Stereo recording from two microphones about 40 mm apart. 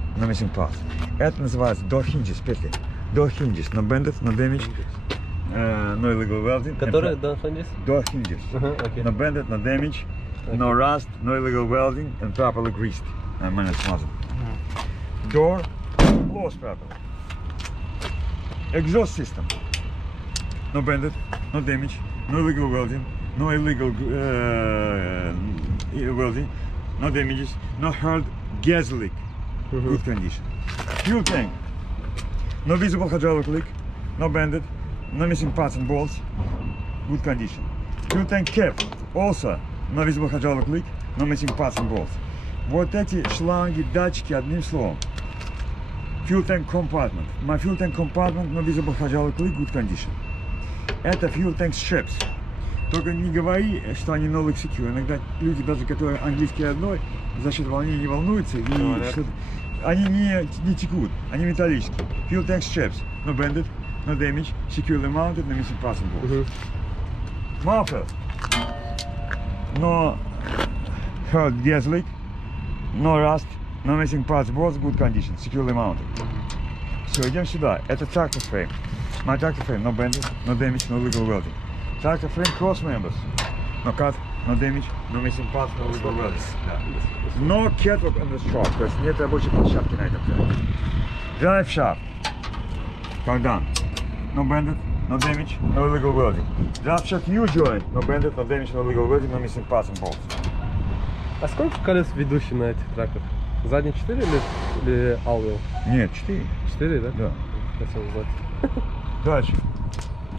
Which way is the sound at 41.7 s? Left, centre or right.
Centre.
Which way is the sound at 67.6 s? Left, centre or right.
Centre.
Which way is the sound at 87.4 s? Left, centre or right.
Left.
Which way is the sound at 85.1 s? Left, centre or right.
Left.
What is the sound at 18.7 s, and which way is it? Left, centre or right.
Speech, centre.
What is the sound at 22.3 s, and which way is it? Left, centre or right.
A man's voice, left.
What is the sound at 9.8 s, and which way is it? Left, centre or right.
Speech, left.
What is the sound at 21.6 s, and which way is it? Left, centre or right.
Speech, left.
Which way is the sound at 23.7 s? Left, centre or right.
Left.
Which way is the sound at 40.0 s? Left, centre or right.
Left.